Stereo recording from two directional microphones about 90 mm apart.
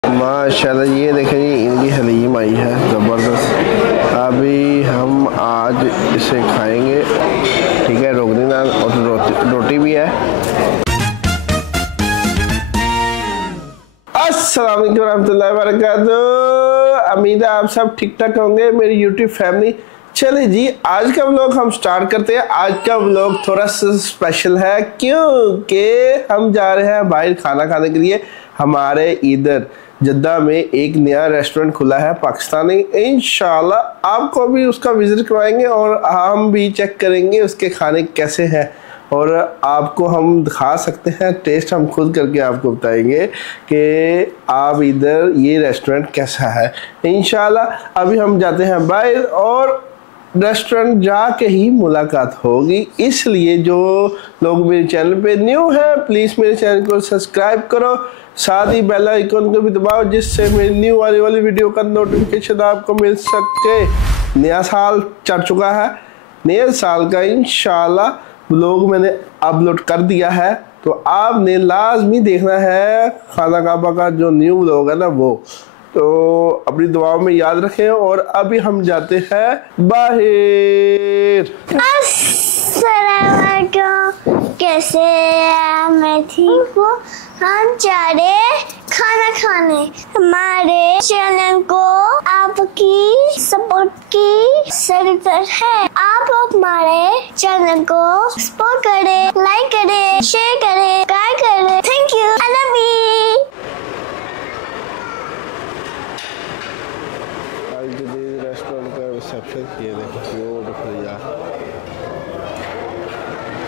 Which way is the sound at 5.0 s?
30° left (ahead or behind).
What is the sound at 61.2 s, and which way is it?
Speech, 20° left (ahead or behind).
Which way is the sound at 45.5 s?
20° left (ahead or behind).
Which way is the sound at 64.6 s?
20° left (ahead or behind).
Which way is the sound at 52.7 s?
15° left (ahead or behind).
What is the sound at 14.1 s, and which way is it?
A woman's voice, 20° left (ahead or behind).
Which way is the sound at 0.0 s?
25° left (ahead or behind).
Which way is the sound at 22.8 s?
20° left (ahead or behind).